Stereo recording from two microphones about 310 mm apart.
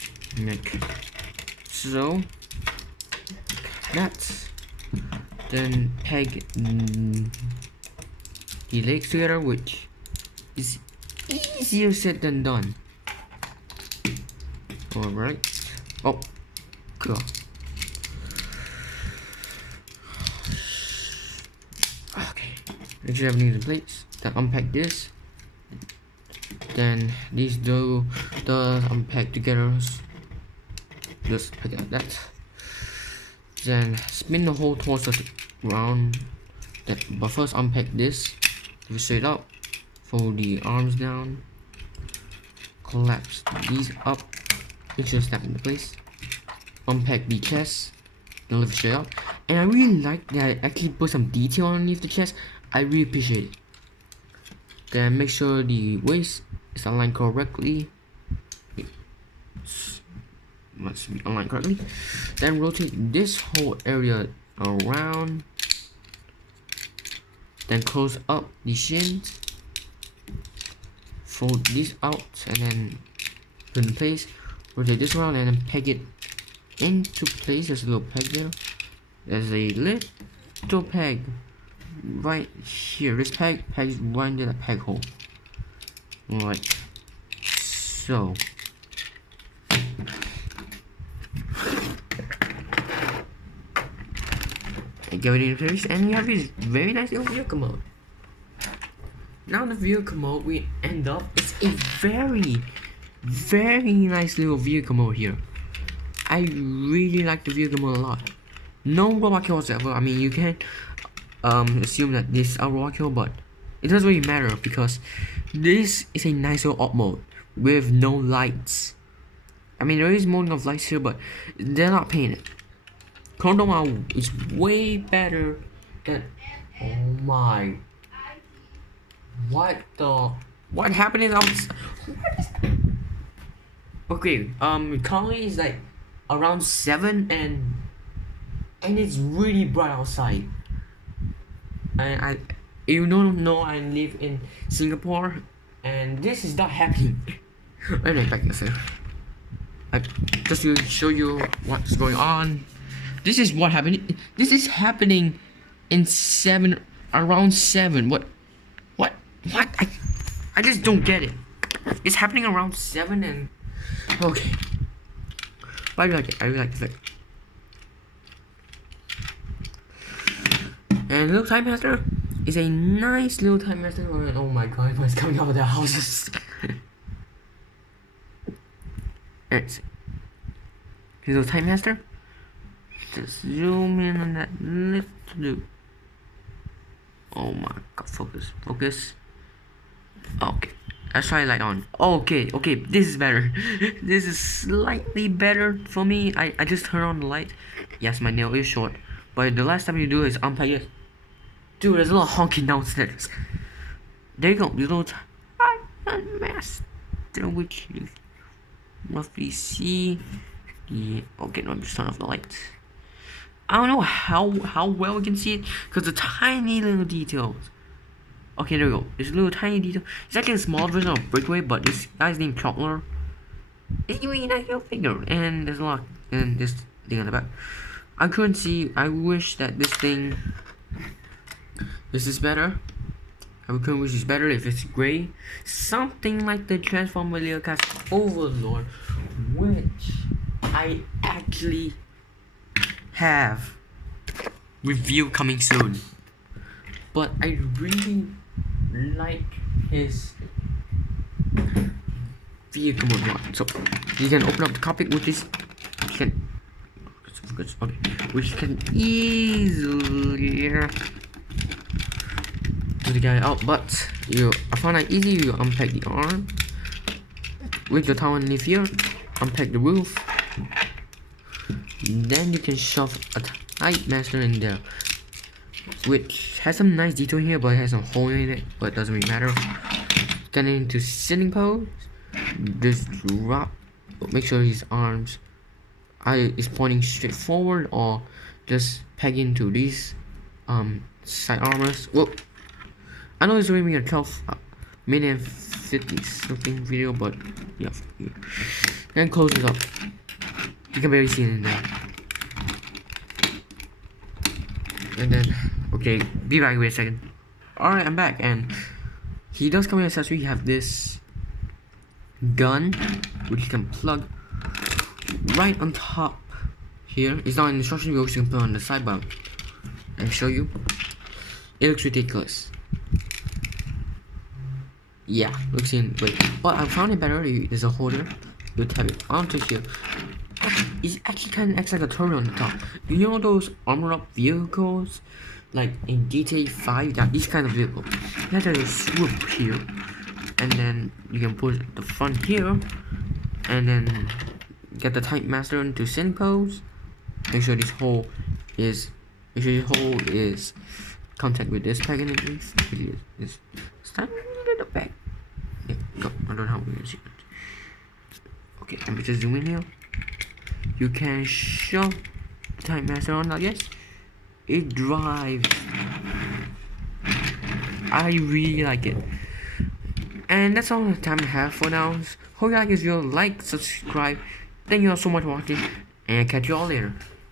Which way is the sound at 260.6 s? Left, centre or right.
Centre.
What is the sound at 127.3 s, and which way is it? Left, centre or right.
Speech, right.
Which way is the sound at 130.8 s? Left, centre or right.
Centre.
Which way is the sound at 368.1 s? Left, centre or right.
Centre.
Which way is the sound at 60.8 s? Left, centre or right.
Centre.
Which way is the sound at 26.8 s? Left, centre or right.
Centre.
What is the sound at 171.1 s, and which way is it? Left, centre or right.
Speech, centre.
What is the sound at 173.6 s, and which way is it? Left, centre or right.
A man's voice, right.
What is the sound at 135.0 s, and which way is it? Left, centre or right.
Speech, right.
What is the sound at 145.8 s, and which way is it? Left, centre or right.
Speech, right.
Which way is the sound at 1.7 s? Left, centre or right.
Centre.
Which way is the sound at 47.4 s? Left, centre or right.
Centre.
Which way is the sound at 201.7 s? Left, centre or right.
Right.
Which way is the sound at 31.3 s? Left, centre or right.
Centre.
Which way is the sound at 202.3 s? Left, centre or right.
Centre.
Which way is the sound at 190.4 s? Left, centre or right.
Centre.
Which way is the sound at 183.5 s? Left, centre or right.
Centre.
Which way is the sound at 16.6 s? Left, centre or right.
Centre.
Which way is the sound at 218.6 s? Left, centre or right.
Centre.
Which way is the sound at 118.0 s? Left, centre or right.
Centre.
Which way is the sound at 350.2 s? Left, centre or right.
Centre.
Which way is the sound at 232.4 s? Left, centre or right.
Centre.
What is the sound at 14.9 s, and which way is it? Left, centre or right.
Mechanisms, centre.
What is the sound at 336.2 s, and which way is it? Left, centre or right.
Speech, centre.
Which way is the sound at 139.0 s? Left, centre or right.
Right.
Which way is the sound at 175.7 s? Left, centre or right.
Right.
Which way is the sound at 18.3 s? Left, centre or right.
Centre.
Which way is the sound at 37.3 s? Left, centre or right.
Centre.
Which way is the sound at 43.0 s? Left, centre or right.
Centre.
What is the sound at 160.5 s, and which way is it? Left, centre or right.
Speech, centre.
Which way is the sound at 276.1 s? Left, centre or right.
Centre.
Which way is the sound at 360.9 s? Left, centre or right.
Centre.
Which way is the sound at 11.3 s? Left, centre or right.
Centre.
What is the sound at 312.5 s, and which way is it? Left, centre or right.
Speech, centre.